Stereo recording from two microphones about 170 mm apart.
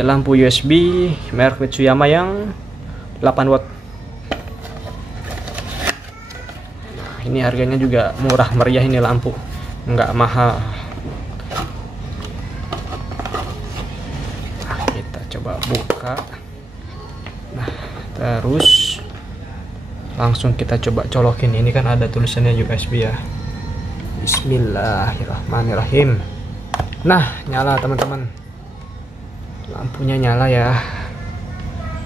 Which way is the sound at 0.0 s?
Centre (ahead or behind).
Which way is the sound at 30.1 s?
10° left (ahead or behind).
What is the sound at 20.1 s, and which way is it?
Speech, 5° right (ahead or behind).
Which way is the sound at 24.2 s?
15° left (ahead or behind).